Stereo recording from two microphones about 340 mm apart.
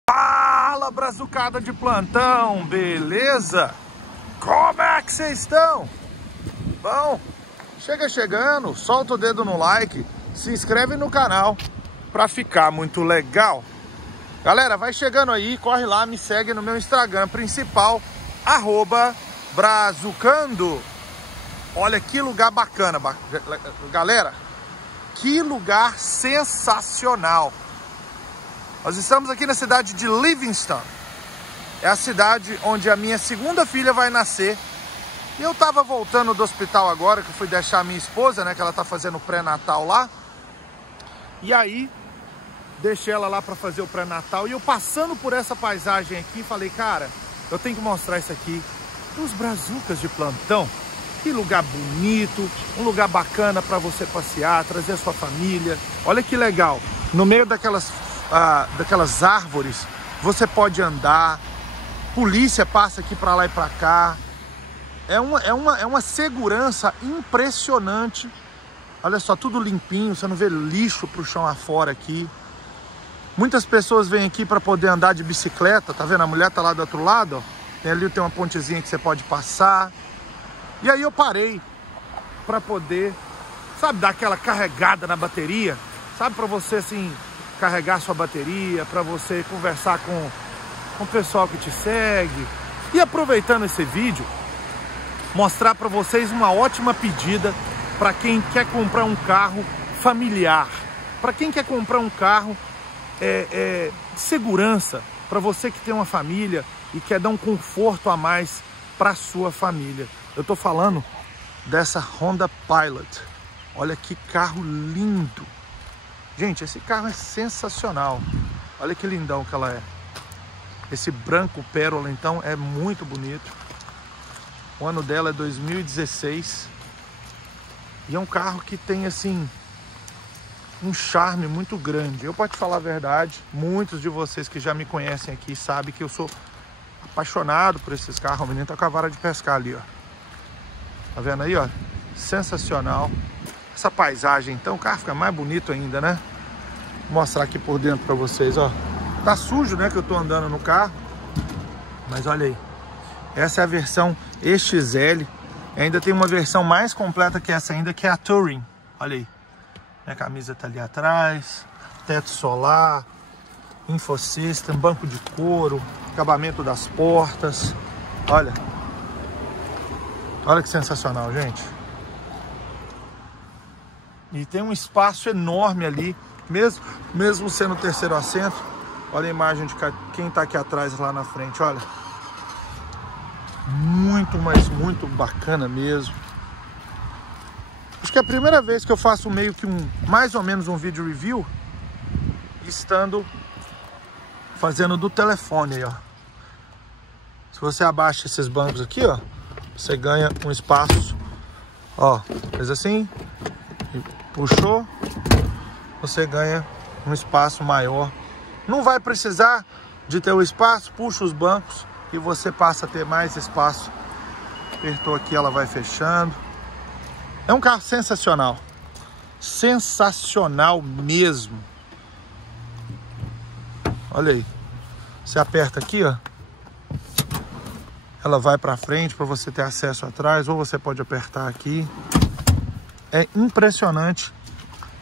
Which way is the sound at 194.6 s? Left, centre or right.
Centre.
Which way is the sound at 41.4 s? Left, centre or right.
Right.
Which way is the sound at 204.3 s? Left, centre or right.
Centre.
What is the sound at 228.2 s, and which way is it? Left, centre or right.
Speech, centre.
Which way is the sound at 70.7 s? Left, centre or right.
Centre.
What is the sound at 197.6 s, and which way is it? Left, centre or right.
Speech, centre.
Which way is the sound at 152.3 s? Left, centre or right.
Centre.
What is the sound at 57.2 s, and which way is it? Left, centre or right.
Speech, centre.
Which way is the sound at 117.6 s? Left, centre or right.
Centre.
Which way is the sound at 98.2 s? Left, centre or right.
Right.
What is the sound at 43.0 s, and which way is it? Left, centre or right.
Speech, centre.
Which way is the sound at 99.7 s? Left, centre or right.
Right.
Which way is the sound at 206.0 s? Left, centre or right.
Centre.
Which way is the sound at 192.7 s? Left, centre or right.
Centre.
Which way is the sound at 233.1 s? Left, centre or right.
Centre.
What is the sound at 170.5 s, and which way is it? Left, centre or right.
Speech, centre.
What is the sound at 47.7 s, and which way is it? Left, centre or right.
Speech, centre.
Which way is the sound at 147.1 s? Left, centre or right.
Centre.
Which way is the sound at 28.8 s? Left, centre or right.
Centre.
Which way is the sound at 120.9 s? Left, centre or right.
Centre.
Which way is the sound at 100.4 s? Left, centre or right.
Centre.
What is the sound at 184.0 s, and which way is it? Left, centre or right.
Speech, centre.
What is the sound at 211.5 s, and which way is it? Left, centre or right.
Speech, centre.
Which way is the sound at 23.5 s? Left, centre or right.
Centre.